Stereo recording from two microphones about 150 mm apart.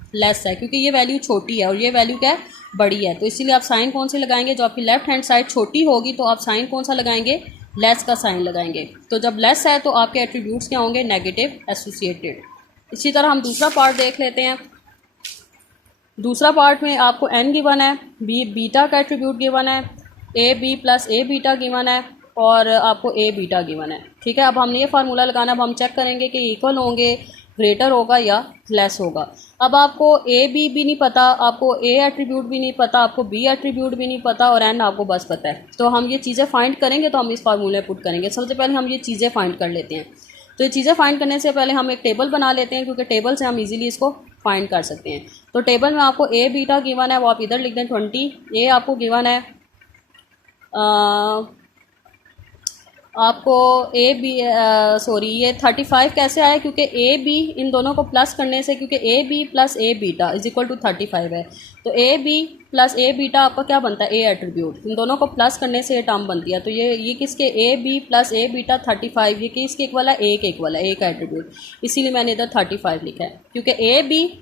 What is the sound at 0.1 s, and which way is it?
A woman's voice, 30° left (ahead or behind).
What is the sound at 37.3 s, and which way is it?
A woman's voice, 20° left (ahead or behind).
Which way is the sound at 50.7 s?
25° left (ahead or behind).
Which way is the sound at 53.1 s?
25° left (ahead or behind).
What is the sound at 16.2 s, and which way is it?
A woman's voice, 25° left (ahead or behind).